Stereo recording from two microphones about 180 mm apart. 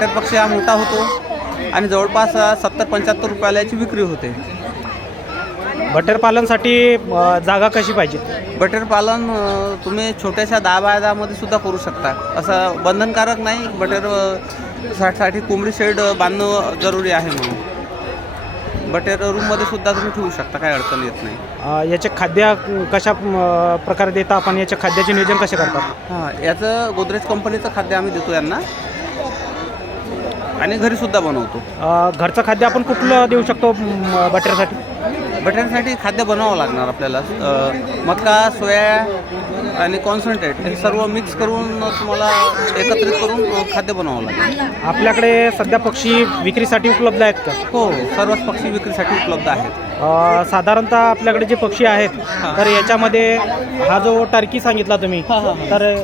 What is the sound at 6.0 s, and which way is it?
A man's voice, 5° left (ahead or behind).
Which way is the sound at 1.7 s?
5° right (ahead or behind).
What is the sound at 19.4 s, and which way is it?
A man's voice, 20° right (ahead or behind).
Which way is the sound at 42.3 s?
20° right (ahead or behind).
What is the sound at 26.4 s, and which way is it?
Speech, 10° right (ahead or behind).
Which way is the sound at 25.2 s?
20° right (ahead or behind).